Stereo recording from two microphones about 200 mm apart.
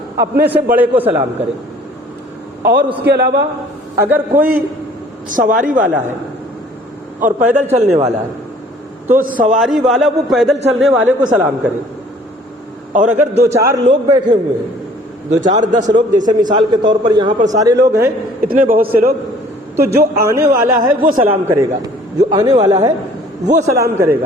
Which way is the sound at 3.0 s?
55° right (ahead or behind).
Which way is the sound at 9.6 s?
Centre (ahead or behind).